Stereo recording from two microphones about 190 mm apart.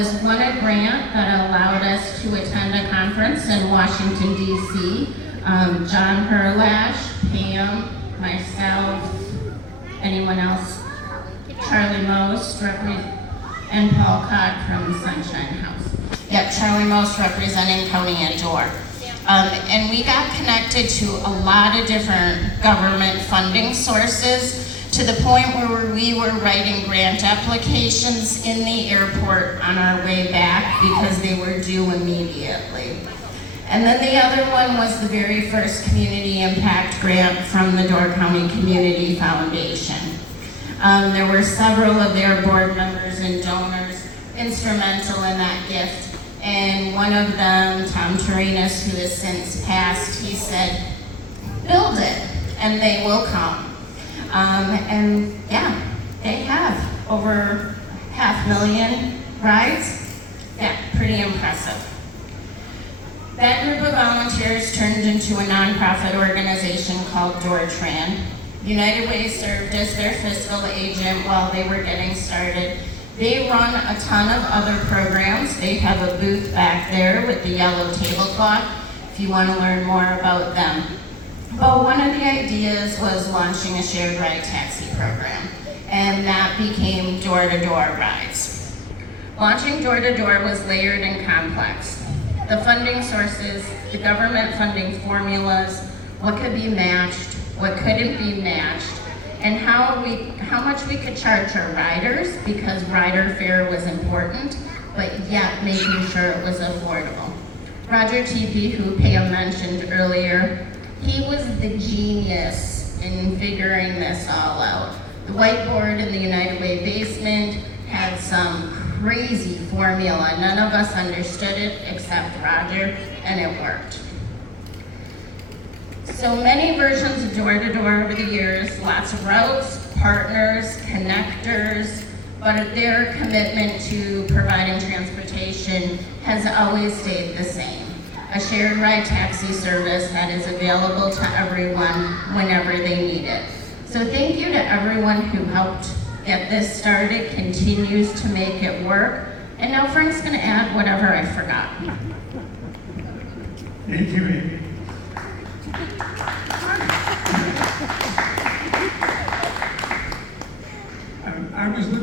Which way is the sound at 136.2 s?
65° right (ahead or behind).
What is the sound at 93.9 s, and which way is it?
A woman's voice, 60° right (ahead or behind).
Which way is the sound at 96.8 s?
65° right (ahead or behind).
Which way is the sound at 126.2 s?
65° right (ahead or behind).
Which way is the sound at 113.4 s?
65° right (ahead or behind).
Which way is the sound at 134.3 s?
50° right (ahead or behind).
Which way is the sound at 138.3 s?
65° right (ahead or behind).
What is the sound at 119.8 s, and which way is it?
A woman's voice, 65° right (ahead or behind).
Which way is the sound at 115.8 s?
65° right (ahead or behind).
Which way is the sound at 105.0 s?
65° right (ahead or behind).